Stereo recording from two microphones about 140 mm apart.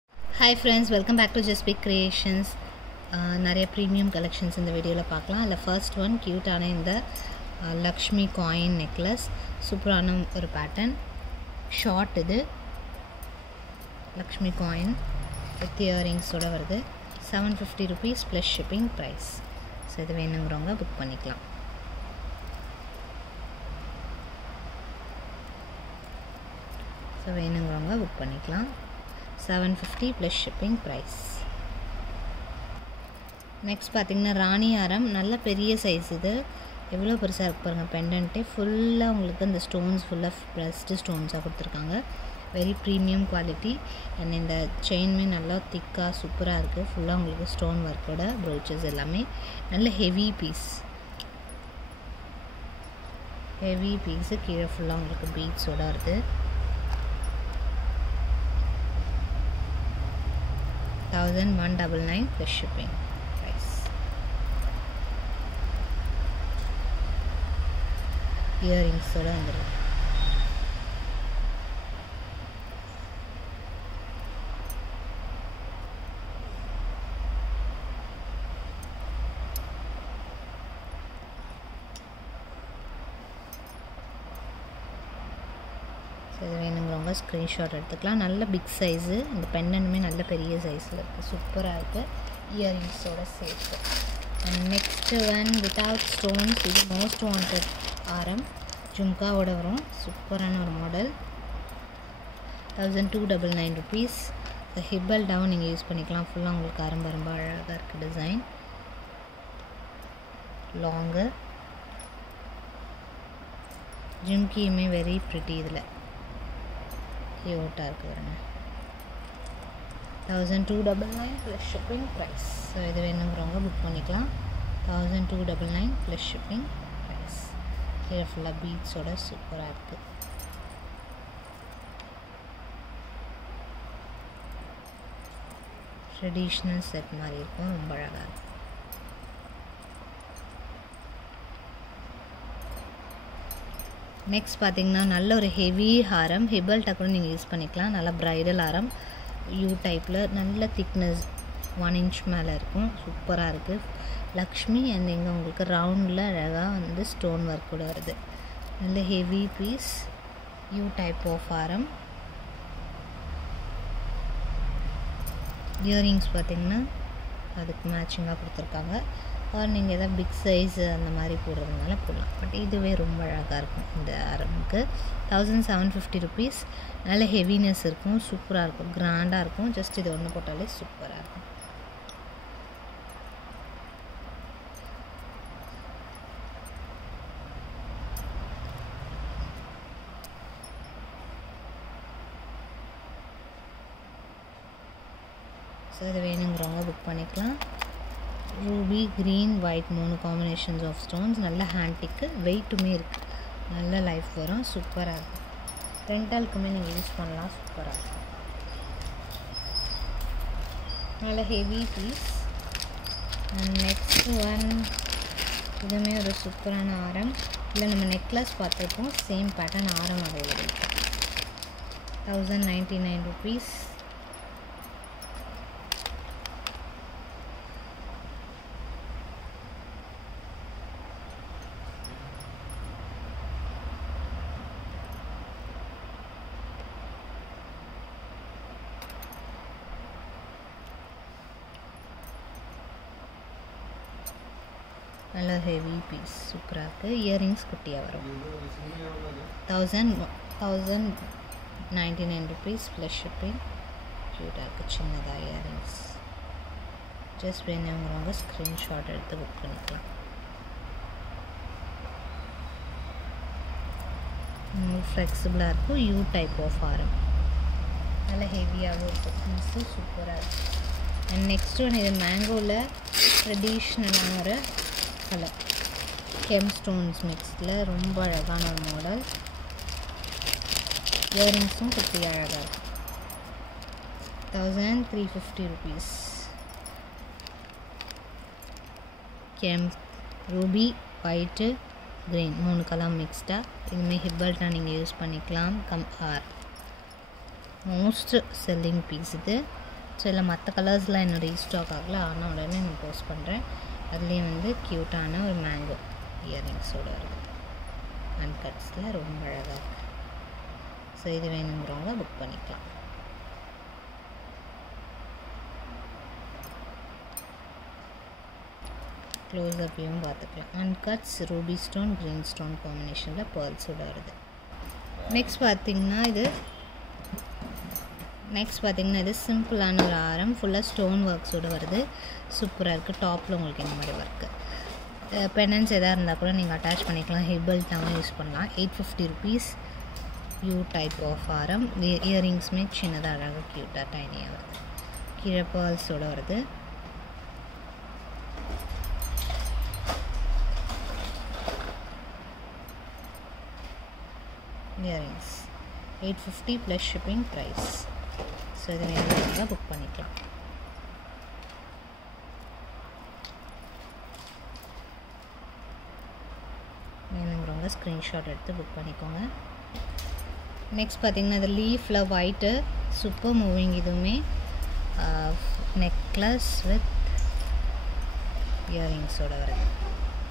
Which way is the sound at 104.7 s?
35° left (ahead or behind).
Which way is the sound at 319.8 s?
90° left.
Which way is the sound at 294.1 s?
55° left (ahead or behind).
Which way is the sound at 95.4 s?
75° left (ahead or behind).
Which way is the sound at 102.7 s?
55° left (ahead or behind).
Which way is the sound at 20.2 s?
65° left (ahead or behind).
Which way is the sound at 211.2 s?
50° left (ahead or behind).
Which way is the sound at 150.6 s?
30° left (ahead or behind).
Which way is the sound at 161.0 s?
70° left (ahead or behind).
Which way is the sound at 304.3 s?
50° left (ahead or behind).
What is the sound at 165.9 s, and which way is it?
Speech, 50° left (ahead or behind).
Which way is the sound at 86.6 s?
30° left (ahead or behind).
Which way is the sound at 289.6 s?
55° left (ahead or behind).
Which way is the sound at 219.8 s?
85° left.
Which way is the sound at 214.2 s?
90° left.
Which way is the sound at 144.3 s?
50° left (ahead or behind).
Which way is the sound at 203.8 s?
65° left (ahead or behind).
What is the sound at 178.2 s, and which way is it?
Speech, 75° left (ahead or behind).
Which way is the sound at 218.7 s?
90° left.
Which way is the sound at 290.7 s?
35° left (ahead or behind).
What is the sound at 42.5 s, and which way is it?
Speech, 55° left (ahead or behind).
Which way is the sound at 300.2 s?
90° left.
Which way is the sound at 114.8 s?
50° left (ahead or behind).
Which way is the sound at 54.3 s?
45° left (ahead or behind).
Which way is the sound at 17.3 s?
55° left (ahead or behind).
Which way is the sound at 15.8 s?
45° left (ahead or behind).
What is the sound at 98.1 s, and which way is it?
Speech, 50° left (ahead or behind).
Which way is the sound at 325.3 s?
50° left (ahead or behind).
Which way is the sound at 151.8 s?
50° left (ahead or behind).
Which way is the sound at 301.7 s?
35° left (ahead or behind).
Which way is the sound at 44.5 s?
40° left (ahead or behind).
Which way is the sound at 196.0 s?
35° left (ahead or behind).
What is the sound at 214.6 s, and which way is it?
Rattle, 90° left.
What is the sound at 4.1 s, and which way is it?
A woman's voice, 45° left (ahead or behind).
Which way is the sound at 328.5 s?
45° left (ahead or behind).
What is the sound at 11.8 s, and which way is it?
Speech, 90° left.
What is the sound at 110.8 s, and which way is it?
Speech, 90° left.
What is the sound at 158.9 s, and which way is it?
Speech, 60° left (ahead or behind).